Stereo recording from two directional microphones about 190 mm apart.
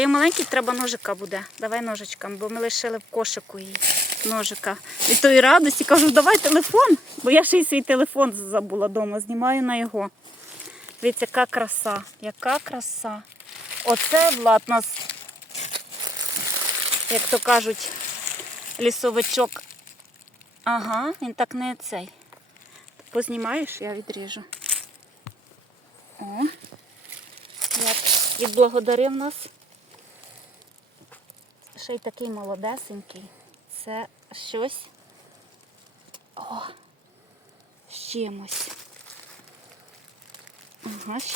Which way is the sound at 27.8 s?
25° right (ahead or behind).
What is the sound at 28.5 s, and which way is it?
Speech, 35° right (ahead or behind).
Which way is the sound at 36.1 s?
25° right (ahead or behind).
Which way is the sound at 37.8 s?
35° right (ahead or behind).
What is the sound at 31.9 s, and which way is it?
Speech, 25° right (ahead or behind).